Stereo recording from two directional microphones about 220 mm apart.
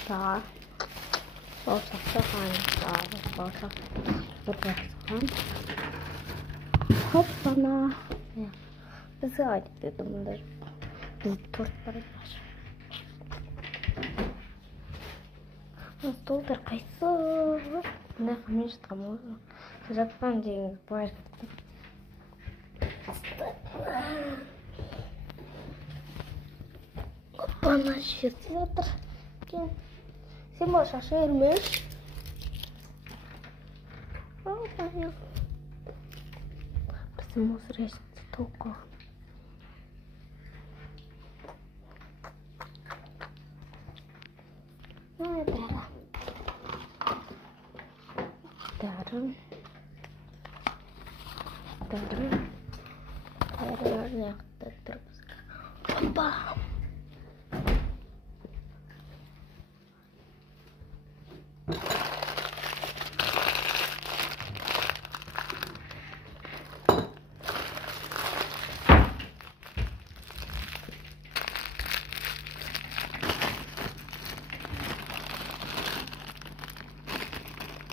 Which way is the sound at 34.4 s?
10° right (ahead or behind).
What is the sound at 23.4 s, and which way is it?
Speech, centre (ahead or behind).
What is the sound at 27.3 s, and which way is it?
Speech, 5° right (ahead or behind).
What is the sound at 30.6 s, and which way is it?
A woman's voice, 15° right (ahead or behind).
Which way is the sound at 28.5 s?
20° right (ahead or behind).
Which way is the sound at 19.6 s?
5° left (ahead or behind).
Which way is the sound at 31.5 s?
35° right (ahead or behind).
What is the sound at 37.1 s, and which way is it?
Speech, 20° left (ahead or behind).